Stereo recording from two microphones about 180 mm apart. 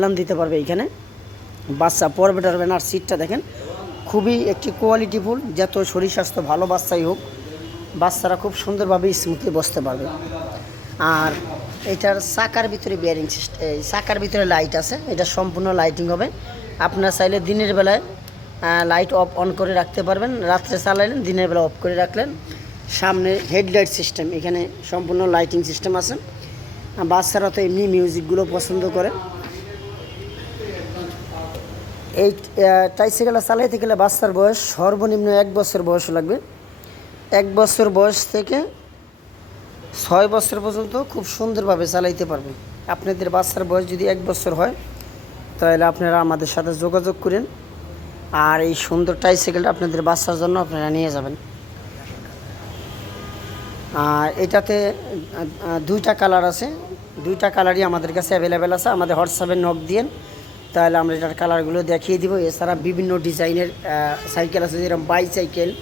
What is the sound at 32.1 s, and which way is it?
A woman's voice, 10° left (ahead or behind).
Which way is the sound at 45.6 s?
15° left (ahead or behind).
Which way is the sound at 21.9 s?
10° right (ahead or behind).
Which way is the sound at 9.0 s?
20° right (ahead or behind).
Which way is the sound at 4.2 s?
5° right (ahead or behind).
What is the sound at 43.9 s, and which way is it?
Speech, centre (ahead or behind).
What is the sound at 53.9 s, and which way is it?
A woman's voice, 5° left (ahead or behind).